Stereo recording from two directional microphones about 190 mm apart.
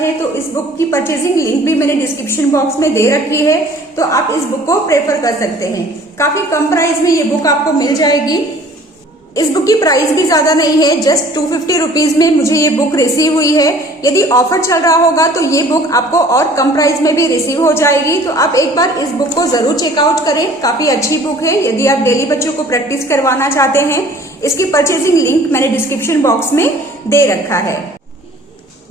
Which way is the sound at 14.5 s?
15° left (ahead or behind).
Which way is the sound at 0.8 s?
15° left (ahead or behind).